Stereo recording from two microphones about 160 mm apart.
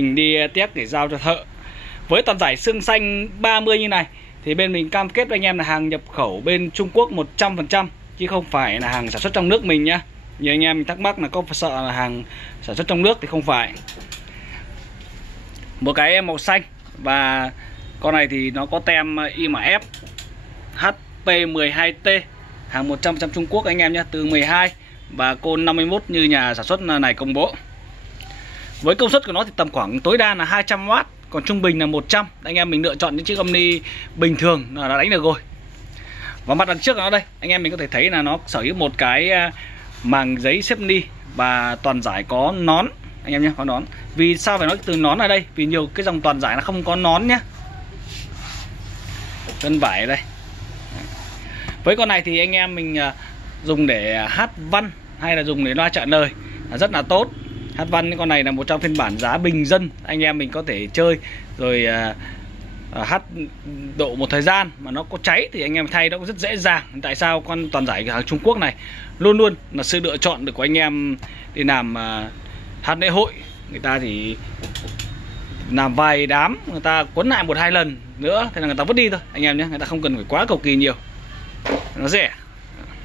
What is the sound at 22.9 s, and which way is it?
Speech, 25° left (ahead or behind).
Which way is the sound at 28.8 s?
30° left (ahead or behind).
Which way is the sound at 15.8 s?
20° left (ahead or behind).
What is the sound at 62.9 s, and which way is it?
A man's voice, 20° left (ahead or behind).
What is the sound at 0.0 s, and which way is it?
Speech, 10° left (ahead or behind).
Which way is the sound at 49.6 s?
10° left (ahead or behind).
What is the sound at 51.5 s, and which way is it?
A man's voice, 25° left (ahead or behind).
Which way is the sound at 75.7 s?
20° left (ahead or behind).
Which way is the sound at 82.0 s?
15° left (ahead or behind).